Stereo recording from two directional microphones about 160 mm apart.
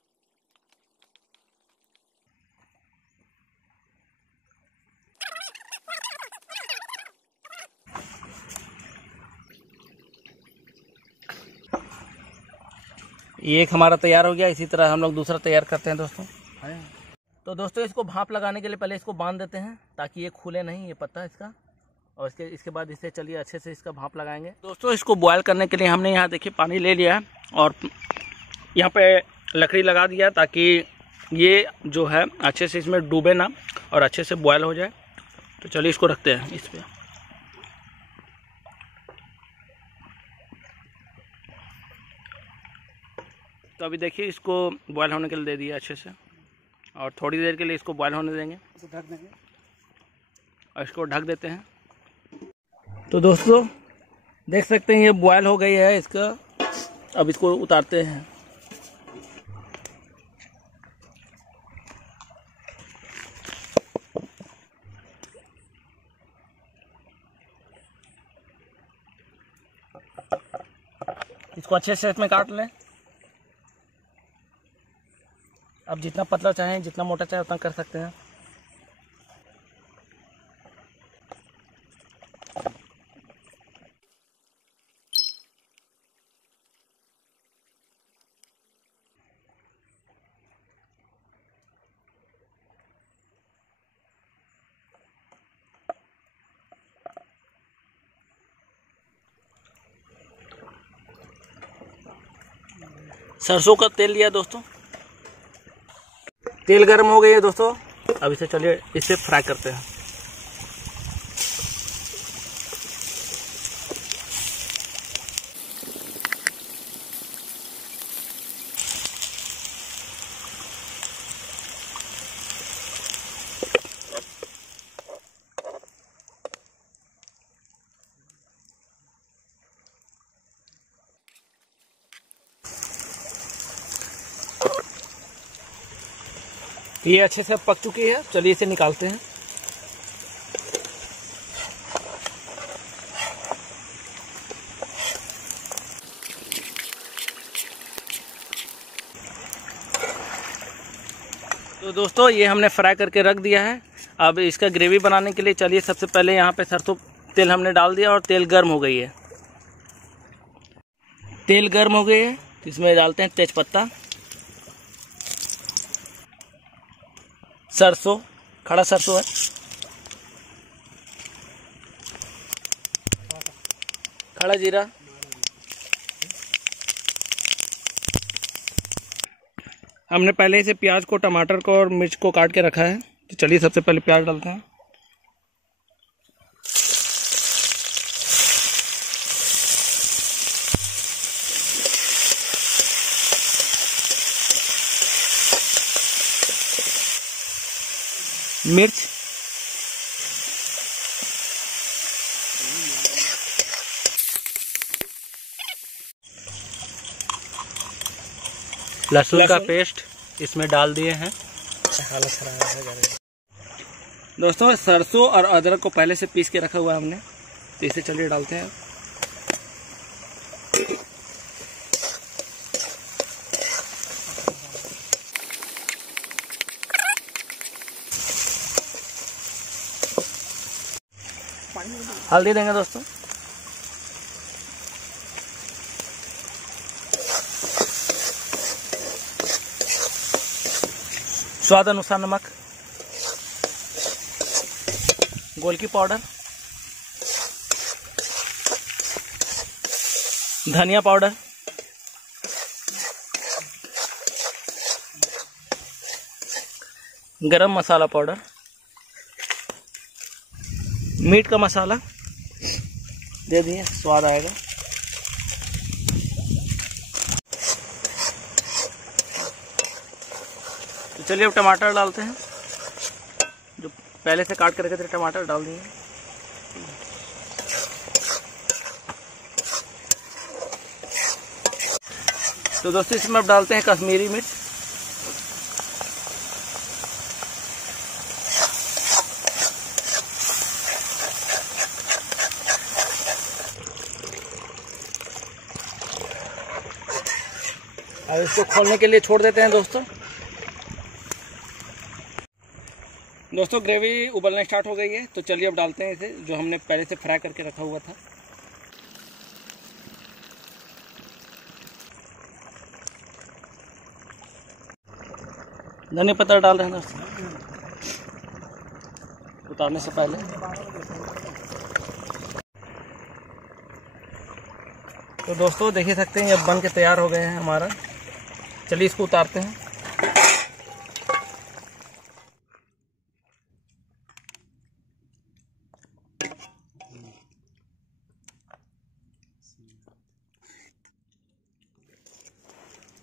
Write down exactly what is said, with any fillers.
ये एक हमारा तैयार हो गया। इसी तरह हम लोग दूसरा तैयार करते हैं दोस्तों। तो दोस्तों इसको भाप लगाने के लिए पहले इसको बांध देते हैं ताकि ये खुले नहीं, ये पत्ता इसका। और इसके इसके बाद इसे चलिए अच्छे से इसका भाप लगाएंगे। दोस्तों इसको बॉयल करने के लिए हमने यहाँ देखिए पानी ले लिया है और यहाँ पे लकड़ी लगा दिया ताकि ये जो है अच्छे से इसमें डूबे ना और अच्छे से बॉयल हो जाए। तो चलिए इसको रखते हैं इस पर। तो अभी देखिए इसको बॉयल होने के लिए दे दिया अच्छे से और थोड़ी देर के लिए इसको बॉयल होने देंगे। इसको ढक देंगे और इसको ढक देते हैं। तो दोस्तों देख सकते हैं ये बॉयल हो गई है इसका। अब इसको उतारते हैं। इसको अच्छे से इसमें काट लें। अब जितना पतला चाहें, जितना मोटा चाहें उतना कर सकते हैं। सरसों का तेल लिया दोस्तों। तेल गर्म हो गई है दोस्तों। अब इसे चलिए इसे फ्राई करते हैं। ये अच्छे से पक चुकी है। चलिए इसे निकालते हैं। तो दोस्तों ये हमने फ्राई करके रख दिया है। अब इसका ग्रेवी बनाने के लिए चलिए सबसे पहले यहाँ पे सरसों तेल हमने डाल दिया और तेल गर्म हो गई है। तेल गर्म हो गई है, इसमें डालते हैं तेज पत्ता, सरसों, खड़ा सरसों है, खड़ा जीरा, हमने पहले से प्याज को, टमाटर को और मिर्च को काट के रखा है। तो चलिए सबसे पहले प्याज डालते हैं। मिर्च, लहसुन का पेस्ट इसमें डाल दिए हैं। दोस्तों सरसों और अदरक को पहले से पीस के रखा हुआ है हमने, तो इसे चलिए डालते हैं। हल्दी देंगे दोस्तों, स्वाद अनुसार नमक, गोलकी पाउडर, धनिया पाउडर, गरम मसाला पाउडर, मीट का मसाला दे दिए, स्वाद आएगा। तो चलिए अब टमाटर डालते हैं, जो पहले से काट कर रखे थे टमाटर डाल दिए। तो दोस्तों इसमें अब डालते हैं कश्मीरी मिर्च, अब इसको खोलने के लिए छोड़ देते हैं दोस्तों। दोस्तों ग्रेवी उबलना स्टार्ट हो गई है, तो चलिए अब डालते हैं इसे, जो हमने पहले से फ्राई करके रखा हुआ था। धनिया पत्ता डाल रहे हैं दोस्तों उतारने से पहले। तो दोस्तों देख ही सकते हैं ये बन के तैयार हो गए हैं हमारा। चलिए इसको उतारते हैं।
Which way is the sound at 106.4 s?
15° right (ahead or behind).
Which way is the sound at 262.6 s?
65° right (ahead or behind).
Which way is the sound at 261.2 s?
45° right (ahead or behind).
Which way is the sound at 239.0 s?
25° right (ahead or behind).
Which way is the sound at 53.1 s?
55° left (ahead or behind).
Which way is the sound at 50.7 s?
10° right (ahead or behind).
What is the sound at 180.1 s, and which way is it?
Speech, 55° right (ahead or behind).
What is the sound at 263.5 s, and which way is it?
Speech, 45° right (ahead or behind).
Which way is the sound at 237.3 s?
25° right (ahead or behind).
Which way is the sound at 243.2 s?
30° right (ahead or behind).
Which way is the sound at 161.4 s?
50° right (ahead or behind).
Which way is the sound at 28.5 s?
5° left (ahead or behind).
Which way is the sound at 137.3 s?
45° right (ahead or behind).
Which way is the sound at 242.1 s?
15° right (ahead or behind).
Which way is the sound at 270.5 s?
30° right (ahead or behind).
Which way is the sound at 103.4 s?
35° right (ahead or behind).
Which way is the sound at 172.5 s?
10° right (ahead or behind).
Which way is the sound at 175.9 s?
10° right (ahead or behind).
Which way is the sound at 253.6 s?
35° right (ahead or behind).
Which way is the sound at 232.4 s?
30° right (ahead or behind).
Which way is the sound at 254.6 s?
25° right (ahead or behind).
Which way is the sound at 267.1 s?
25° right (ahead or behind).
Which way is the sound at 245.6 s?
30° right (ahead or behind).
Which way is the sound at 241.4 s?
25° right (ahead or behind).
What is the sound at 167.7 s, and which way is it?
Speech, 35° right (ahead or behind).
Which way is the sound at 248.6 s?
25° right (ahead or behind).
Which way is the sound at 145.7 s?
Centre (ahead or behind).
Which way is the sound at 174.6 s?
30° right (ahead or behind).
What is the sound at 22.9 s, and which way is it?
Speech, 15° left (ahead or behind).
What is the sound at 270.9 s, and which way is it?
Dog, 15° right (ahead or behind).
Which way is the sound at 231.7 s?
20° right (ahead or behind).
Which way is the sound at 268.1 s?
20° right (ahead or behind).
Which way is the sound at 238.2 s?
Centre (ahead or behind).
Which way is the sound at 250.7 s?
40° right (ahead or behind).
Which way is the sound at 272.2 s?
15° right (ahead or behind).